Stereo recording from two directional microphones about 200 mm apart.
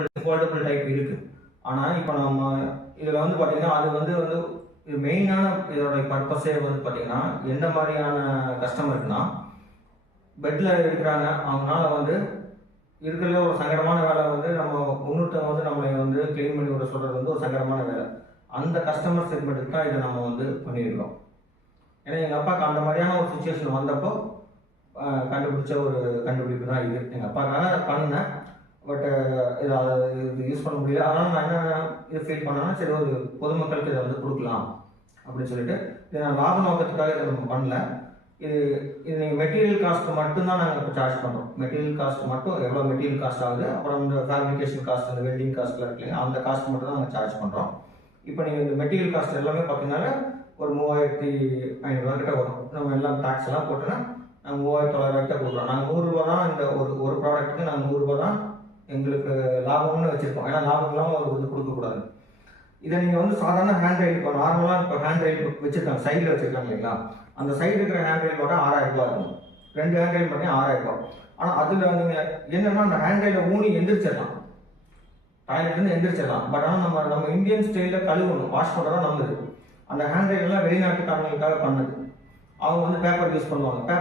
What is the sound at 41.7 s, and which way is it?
Music, 15° right (ahead or behind).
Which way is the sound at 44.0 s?
Centre (ahead or behind).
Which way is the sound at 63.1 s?
Centre (ahead or behind).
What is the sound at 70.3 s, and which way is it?
A man's voice, centre (ahead or behind).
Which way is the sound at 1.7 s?
Centre (ahead or behind).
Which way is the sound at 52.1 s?
Centre (ahead or behind).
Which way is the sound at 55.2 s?
Centre (ahead or behind).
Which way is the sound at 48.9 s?
Centre (ahead or behind).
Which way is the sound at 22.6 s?
Centre (ahead or behind).